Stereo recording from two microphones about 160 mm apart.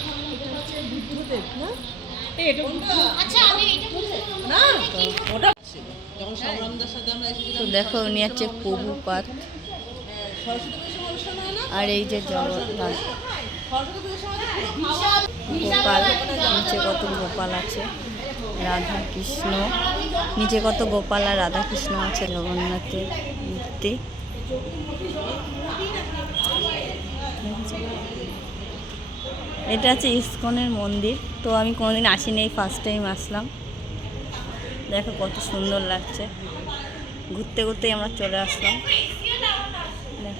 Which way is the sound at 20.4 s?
Centre (ahead or behind).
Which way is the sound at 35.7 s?
15° left (ahead or behind).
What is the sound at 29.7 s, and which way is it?
A woman's voice, 15° left (ahead or behind).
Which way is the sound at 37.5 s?
10° left (ahead or behind).